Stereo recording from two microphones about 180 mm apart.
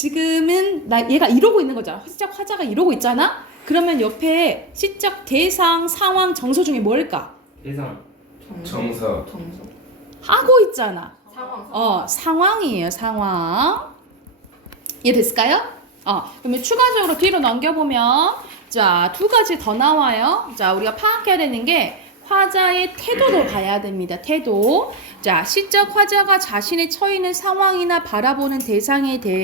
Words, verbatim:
지금은 나 얘가 이러고 있는 거잖아. 시적 화자가 이러고 있잖아. 그러면 옆에 시적 대상, 상황, 정서 중에 뭘까? 대상, 정서, 정서. 하고 있잖아. 상황, 상황. 어, 상황이에요. 상황. 이해됐을까요? 어, 그러면 추가적으로 뒤로 넘겨보면 자, 두 가지 더 나와요. 자, 우리가 파악해야 되는 게 화자의 태도도 봐야 됩니다. 태도. 자, 시적 화자가 자신이 처해 있는 상황이나 바라보는 대상에 대해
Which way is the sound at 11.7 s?
35° right (ahead or behind).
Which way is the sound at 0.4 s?
25° right (ahead or behind).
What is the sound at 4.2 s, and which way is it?
A woman's voice, 40° right (ahead or behind).